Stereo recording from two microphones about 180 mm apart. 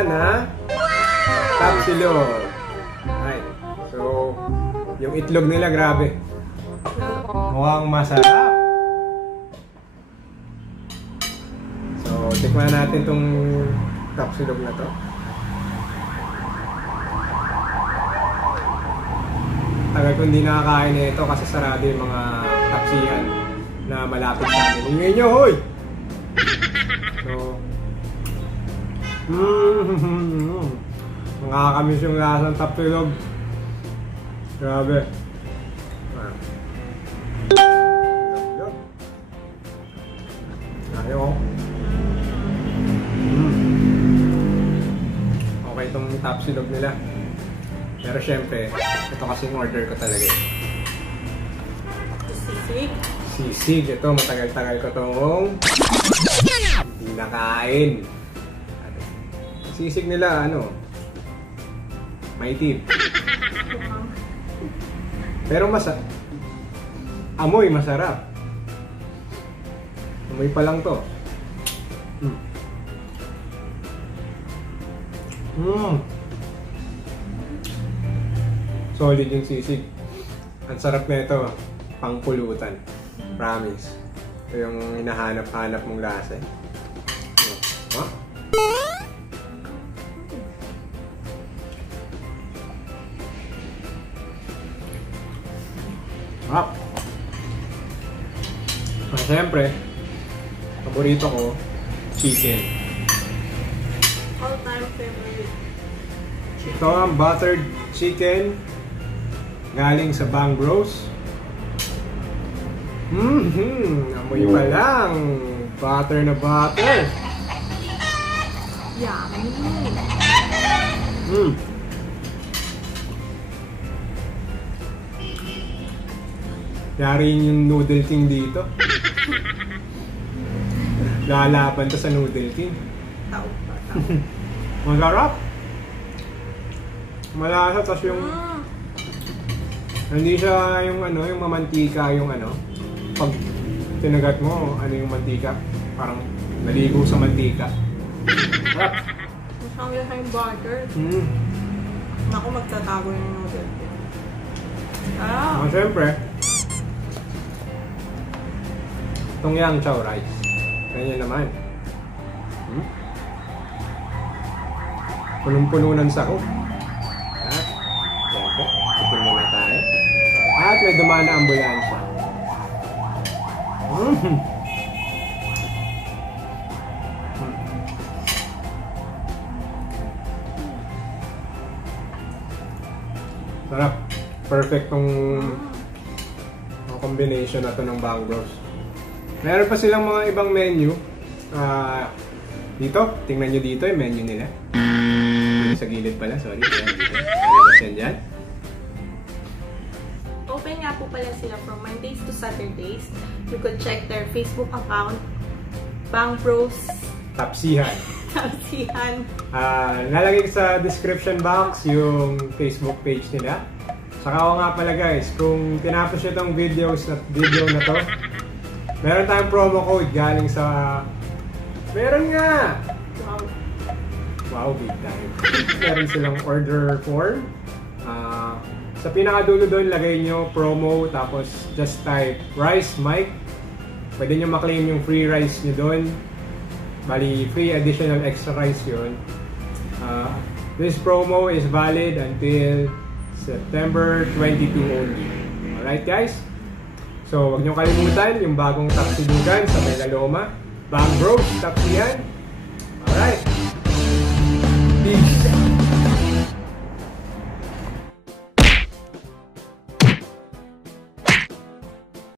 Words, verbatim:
Na tapsilog. Ay. So, yung itlog nila grabe. Mukhang masarap. So, tikman natin tong tapsilog na to. Tagal ko hindi nakakain nito kasi sarado yung mga tapsihan na malapit sa amin. Ingay nyo, hoy! So, mm-hmm. Nakakamiss yung lasang tapsilog. Grabe. Ayaw. Mm. Okay itong tapsilog nila. Pero syempre, ito kasing order ko talaga. Sisig? Sisig. Ito, matagal-tagal ko itong hindi nakain. Sisig nila, ano, maitim. Pero masa amoy masarap. Amoy pa lang to. Mm. Mm. Solid yung sisig. Ang sarap na ito. Pangpulutan. Promise. Ito yung hinahanap-hanap mong lasa. Huh? Ah. Ah, siyempre, paborito ko, chicken. All-time favorite. Chicken. Ito ang buttered chicken galing sa Bang Bros. Mm-hmm. Amoy pa lang. Butter na butter. Yummy. Mm. Yari yung Noodle King dito. Lalaban to sa Noodle King. Tao pa, tao. Masarap. Malasa, tapos yung mm. hindi siya yung ano, yung mamantika, yung ano, pag tinagat mo, ano yung mantika, parang naligo sa mantika. Sarap. Masama siya yung butter. Mm. Ako magtatago yung Noodle King. Ah. Oh, siyempre. Itong yang chow rice. Ganyan naman. Hmm? Punong-pununan sa ko. At, yan po. Ito muna tayo. At may dumaan na ambulansya. Mm. Hmm. Sarap. Perfect tong combination na to ng Bang Bros. Meron pa silang mga ibang menu. Uh, dito, tingnan nyo dito yung menu nila. Sa gilid pala, sorry. Ayan dyan. Open nga po pala sila from Mondays to Saturdays. You could check their Facebook account, Bang Bros Tapsihan. Tapsihan. Uh, nalagay sa description box yung Facebook page nila. Saka ako nga pala guys, kung tinapos nyo itong videos na, video na to, meron tayong promo code galing sa... Meron nga! Wow! Wow, big time. Meron silang order form. Uh, sa pinakadulo doon, lagay nyo promo, tapos just type Rice Mike. Pwede nyo maklaim yung free rice nyo doon. Bali, free additional extra rice yun. Uh, this promo is valid until September twenty-second only. Alright guys? So, huwag nyo kalimutan yung bagong tapsilugan sa Melaloma. Bang Bros Tapsihan. Alright. Peace.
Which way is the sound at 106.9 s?
15° left (ahead or behind).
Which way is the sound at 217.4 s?
Centre (ahead or behind).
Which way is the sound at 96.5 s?
5° left (ahead or behind).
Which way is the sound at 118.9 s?
Centre (ahead or behind).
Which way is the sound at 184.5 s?
15° left (ahead or behind).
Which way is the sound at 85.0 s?
15° left (ahead or behind).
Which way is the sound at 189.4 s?
5° left (ahead or behind).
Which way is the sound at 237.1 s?
15° left (ahead or behind).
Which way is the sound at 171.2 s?
Centre (ahead or behind).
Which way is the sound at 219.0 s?
15° left (ahead or behind).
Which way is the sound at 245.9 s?
10° left (ahead or behind).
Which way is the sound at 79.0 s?
15° left (ahead or behind).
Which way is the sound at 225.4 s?
Centre (ahead or behind).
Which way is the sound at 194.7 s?
Centre (ahead or behind).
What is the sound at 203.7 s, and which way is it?
Speech, 5° right (ahead or behind).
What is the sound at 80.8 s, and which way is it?
Speech, 15° left (ahead or behind).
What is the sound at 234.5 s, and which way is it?
Speech, 15° left (ahead or behind).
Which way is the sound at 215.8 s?
15° left (ahead or behind).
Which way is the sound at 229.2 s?
10° left (ahead or behind).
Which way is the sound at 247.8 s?
Centre (ahead or behind).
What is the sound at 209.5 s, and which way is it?
Speech, 10° left (ahead or behind).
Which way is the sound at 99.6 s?
10° left (ahead or behind).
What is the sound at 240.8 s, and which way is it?
Speech, 10° left (ahead or behind).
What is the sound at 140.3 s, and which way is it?
Speech, 10° left (ahead or behind).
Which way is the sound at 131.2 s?
10° left (ahead or behind).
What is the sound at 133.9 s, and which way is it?
Speech, 10° left (ahead or behind).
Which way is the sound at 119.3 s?
Centre (ahead or behind).